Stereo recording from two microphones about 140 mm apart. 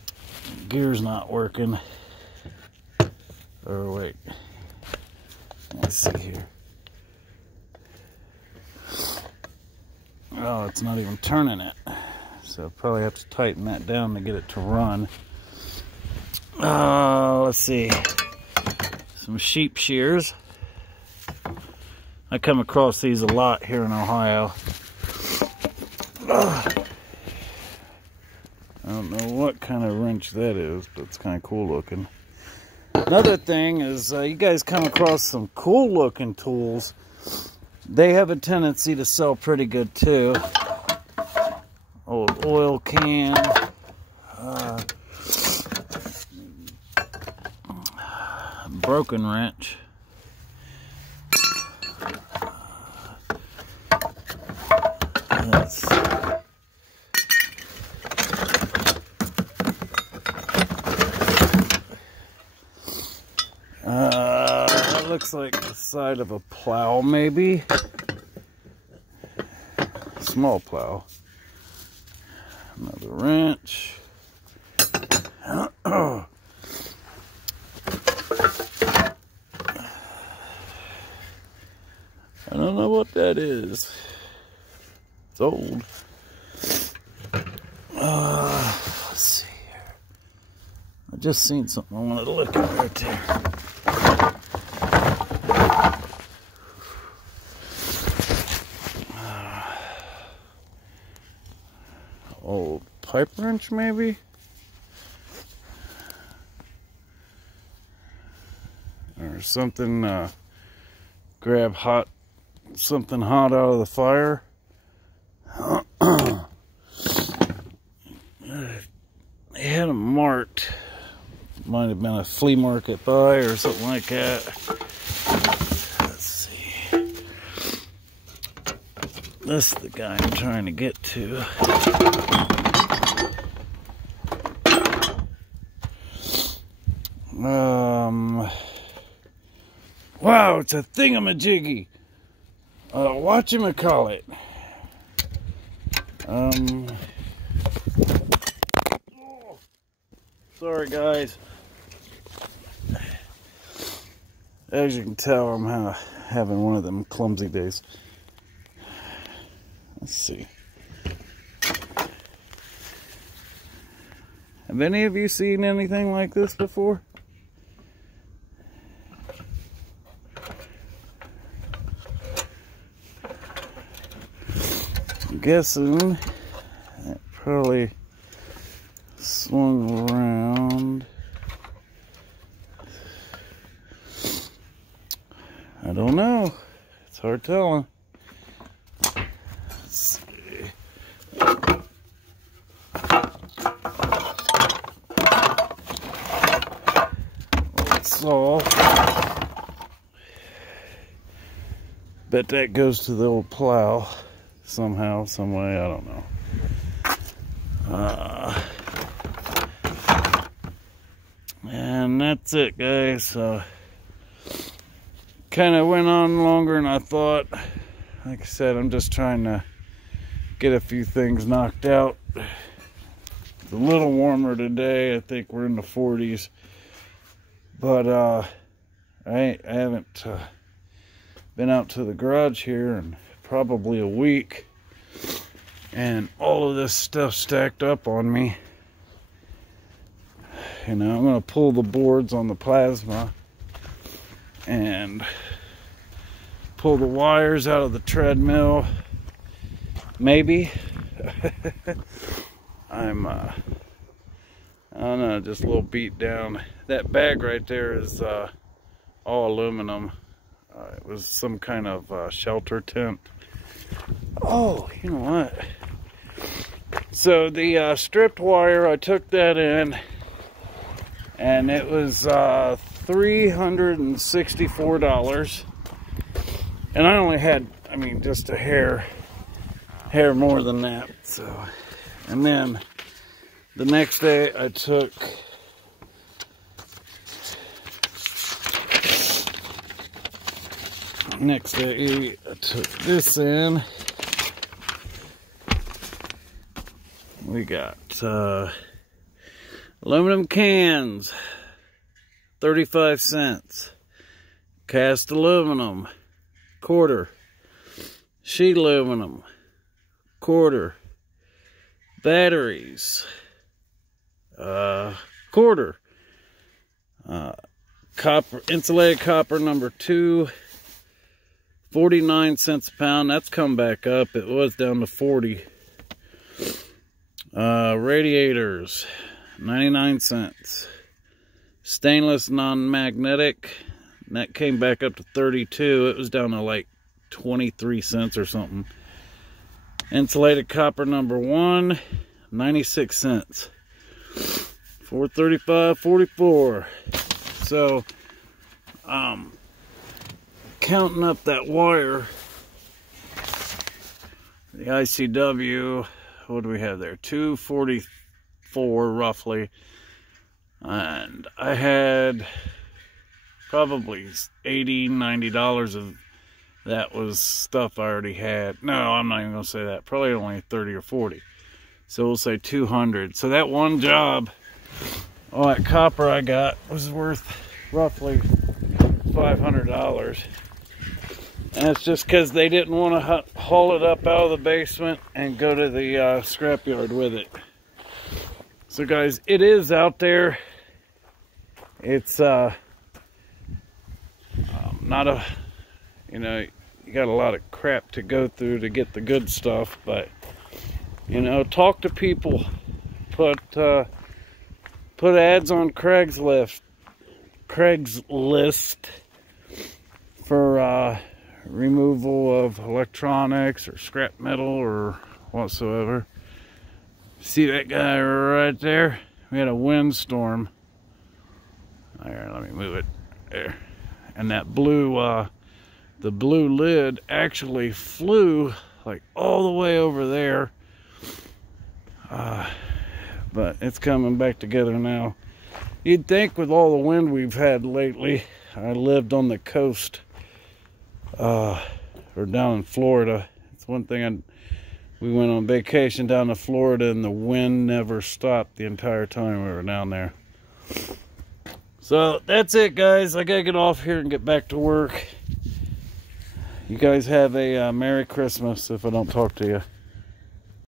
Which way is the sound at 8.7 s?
30° right (ahead or behind).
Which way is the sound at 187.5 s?
30° right (ahead or behind).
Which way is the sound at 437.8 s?
15° right (ahead or behind).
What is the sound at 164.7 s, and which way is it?
Speech, 10° right (ahead or behind).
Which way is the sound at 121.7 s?
40° right (ahead or behind).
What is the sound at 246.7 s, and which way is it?
Speech, 5° right (ahead or behind).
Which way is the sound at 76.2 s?
35° right (ahead or behind).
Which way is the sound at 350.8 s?
30° right (ahead or behind).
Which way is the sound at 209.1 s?
10° right (ahead or behind).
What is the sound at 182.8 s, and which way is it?
Sniff, 35° right (ahead or behind).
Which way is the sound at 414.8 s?
Centre (ahead or behind).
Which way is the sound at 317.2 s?
Centre (ahead or behind).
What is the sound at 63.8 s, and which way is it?
Groan, 40° right (ahead or behind).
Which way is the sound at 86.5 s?
55° right (ahead or behind).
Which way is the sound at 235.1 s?
Centre (ahead or behind).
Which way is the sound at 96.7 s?
40° right (ahead or behind).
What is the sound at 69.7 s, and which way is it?
Vehicle, 20° right (ahead or behind).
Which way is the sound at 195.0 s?
25° left (ahead or behind).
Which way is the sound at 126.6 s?
55° right (ahead or behind).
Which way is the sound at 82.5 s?
45° right (ahead or behind).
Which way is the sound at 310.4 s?
15° right (ahead or behind).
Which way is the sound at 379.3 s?
10° right (ahead or behind).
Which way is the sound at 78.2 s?
25° right (ahead or behind).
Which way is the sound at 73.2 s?
25° right (ahead or behind).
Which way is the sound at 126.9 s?
40° right (ahead or behind).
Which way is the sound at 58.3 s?
Centre (ahead or behind).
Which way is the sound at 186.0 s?
25° right (ahead or behind).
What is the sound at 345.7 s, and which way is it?
Speech, 10° right (ahead or behind).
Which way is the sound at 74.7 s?
55° right (ahead or behind).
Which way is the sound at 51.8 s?
5° right (ahead or behind).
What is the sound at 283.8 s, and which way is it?
Speech, 10° right (ahead or behind).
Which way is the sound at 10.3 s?
30° right (ahead or behind).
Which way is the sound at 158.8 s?
20° right (ahead or behind).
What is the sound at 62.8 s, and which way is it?
Cat, 35° right (ahead or behind).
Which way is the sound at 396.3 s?
Centre (ahead or behind).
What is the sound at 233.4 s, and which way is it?
Speech, 15° right (ahead or behind).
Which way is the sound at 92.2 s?
25° right (ahead or behind).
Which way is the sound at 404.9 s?
5° right (ahead or behind).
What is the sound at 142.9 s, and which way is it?
Speech, 35° right (ahead or behind).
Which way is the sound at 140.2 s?
10° right (ahead or behind).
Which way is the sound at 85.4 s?
40° right (ahead or behind).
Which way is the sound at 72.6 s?
10° right (ahead or behind).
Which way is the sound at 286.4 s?
30° right (ahead or behind).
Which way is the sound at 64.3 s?
25° right (ahead or behind).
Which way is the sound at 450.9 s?
20° right (ahead or behind).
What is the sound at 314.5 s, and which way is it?
Speech, 5° right (ahead or behind).